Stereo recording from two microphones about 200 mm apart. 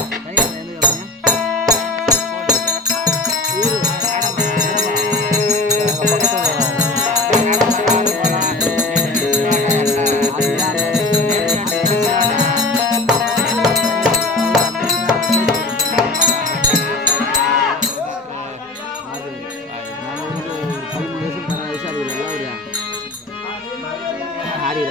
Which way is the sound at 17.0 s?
5° right (ahead or behind).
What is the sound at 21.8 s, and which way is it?
Music, 40° right (ahead or behind).